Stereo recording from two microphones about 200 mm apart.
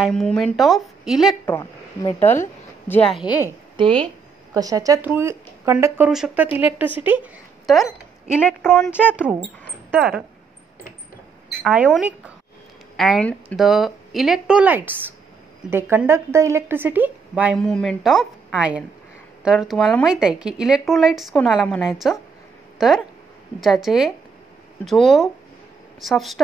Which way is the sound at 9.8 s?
5° right (ahead or behind).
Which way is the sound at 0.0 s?
5° left (ahead or behind).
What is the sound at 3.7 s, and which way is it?
A woman's voice, 25° right (ahead or behind).